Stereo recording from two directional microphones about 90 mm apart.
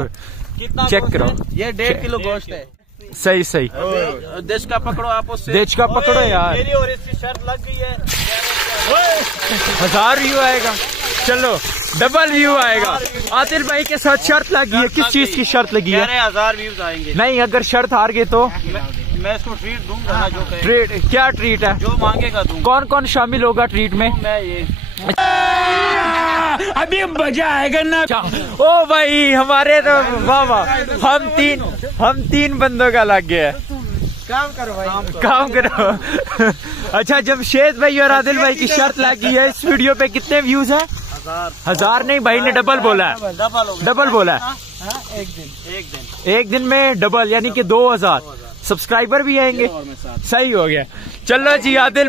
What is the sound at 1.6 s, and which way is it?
Speech, 5° right (ahead or behind).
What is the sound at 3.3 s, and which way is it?
Speech, 25° right (ahead or behind).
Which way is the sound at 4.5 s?
Centre (ahead or behind).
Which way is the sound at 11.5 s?
20° right (ahead or behind).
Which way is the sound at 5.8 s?
35° right (ahead or behind).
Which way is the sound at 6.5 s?
60° left (ahead or behind).